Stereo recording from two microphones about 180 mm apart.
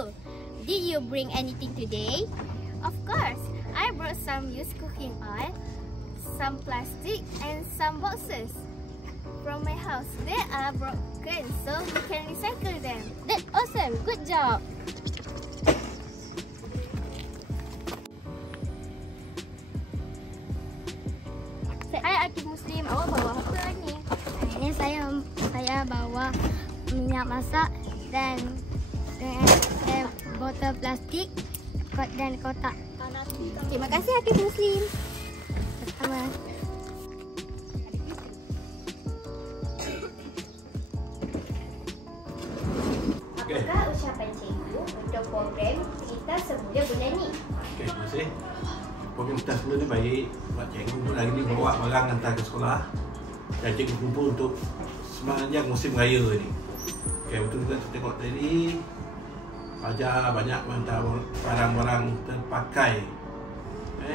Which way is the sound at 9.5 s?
5° left (ahead or behind).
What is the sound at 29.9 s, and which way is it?
Speech, 5° right (ahead or behind).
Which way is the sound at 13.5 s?
20° right (ahead or behind).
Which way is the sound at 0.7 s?
5° right (ahead or behind).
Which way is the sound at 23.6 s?
Centre (ahead or behind).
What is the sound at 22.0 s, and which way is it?
Music, centre (ahead or behind).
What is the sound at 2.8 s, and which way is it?
Speech, 5° left (ahead or behind).